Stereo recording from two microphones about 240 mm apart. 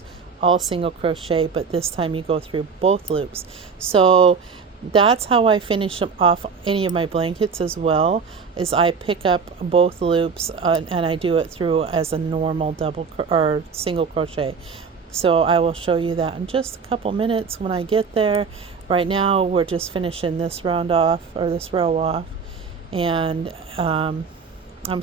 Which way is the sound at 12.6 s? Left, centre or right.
Right.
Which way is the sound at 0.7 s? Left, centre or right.
Right.